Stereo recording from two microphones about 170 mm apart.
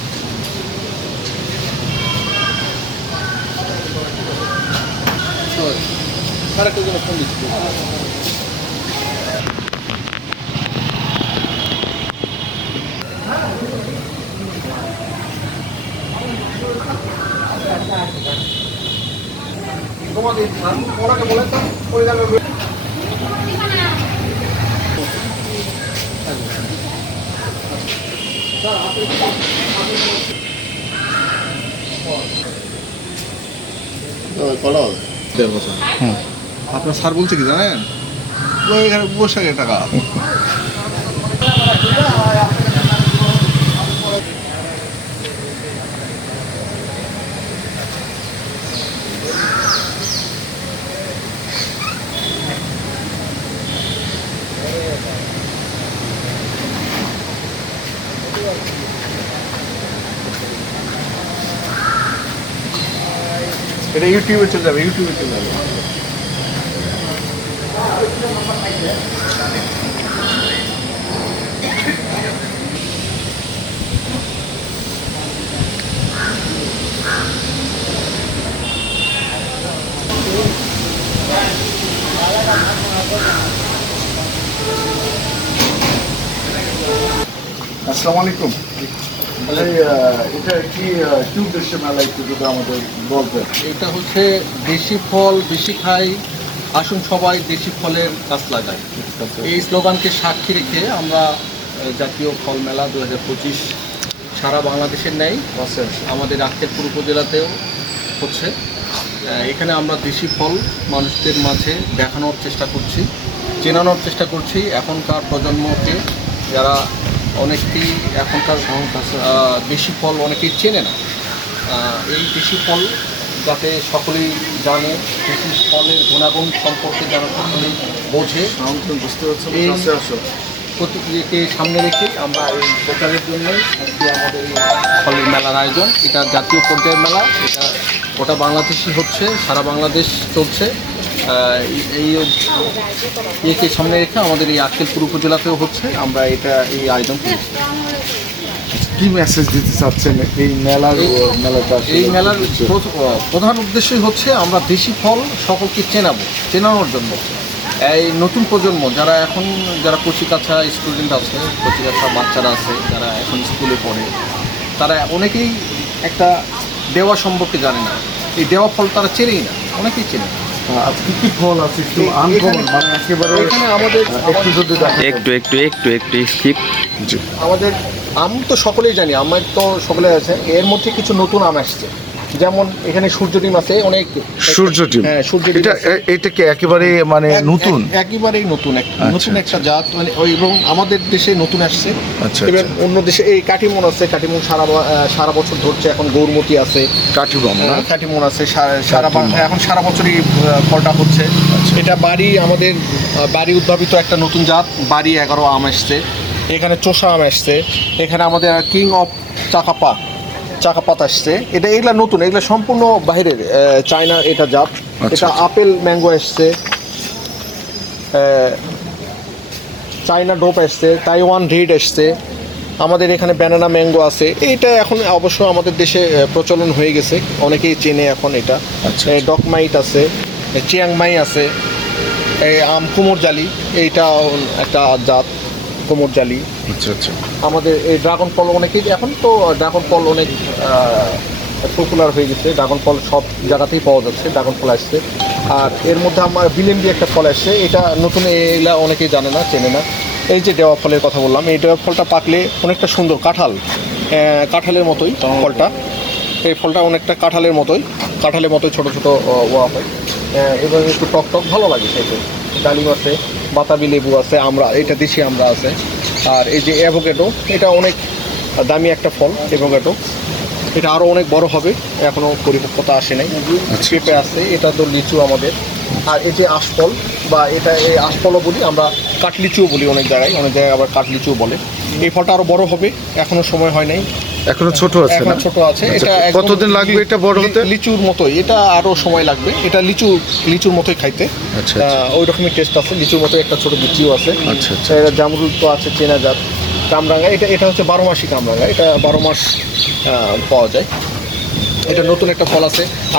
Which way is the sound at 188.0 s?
30° left (ahead or behind).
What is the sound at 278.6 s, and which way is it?
Speech, 40° left (ahead or behind).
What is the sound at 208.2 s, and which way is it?
Speech, 25° left (ahead or behind).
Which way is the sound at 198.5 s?
Centre (ahead or behind).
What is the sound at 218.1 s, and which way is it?
A man's voice, 35° left (ahead or behind).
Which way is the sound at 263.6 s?
25° left (ahead or behind).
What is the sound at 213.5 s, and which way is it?
A man's voice, 45° left (ahead or behind).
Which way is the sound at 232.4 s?
60° left (ahead or behind).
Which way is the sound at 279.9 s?
50° left (ahead or behind).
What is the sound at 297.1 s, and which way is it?
Speech, 45° left (ahead or behind).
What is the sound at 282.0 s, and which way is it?
Speech, 45° left (ahead or behind).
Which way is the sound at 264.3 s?
45° left (ahead or behind).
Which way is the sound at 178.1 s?
20° left (ahead or behind).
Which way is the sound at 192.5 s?
60° left (ahead or behind).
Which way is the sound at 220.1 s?
45° left (ahead or behind).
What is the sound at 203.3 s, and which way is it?
Speech, 45° left (ahead or behind).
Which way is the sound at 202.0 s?
55° left (ahead or behind).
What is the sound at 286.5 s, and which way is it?
Speech, 5° right (ahead or behind).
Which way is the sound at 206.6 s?
50° left (ahead or behind).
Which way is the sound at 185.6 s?
5° right (ahead or behind).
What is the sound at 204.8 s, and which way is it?
Speech, 20° left (ahead or behind).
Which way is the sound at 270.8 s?
40° left (ahead or behind).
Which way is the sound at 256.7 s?
45° left (ahead or behind).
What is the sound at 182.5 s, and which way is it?
Speech, 20° left (ahead or behind).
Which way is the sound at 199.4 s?
15° left (ahead or behind).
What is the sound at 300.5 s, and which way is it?
Speech, 45° left (ahead or behind).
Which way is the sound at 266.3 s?
55° left (ahead or behind).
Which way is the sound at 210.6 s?
35° left (ahead or behind).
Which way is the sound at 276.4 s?
30° left (ahead or behind).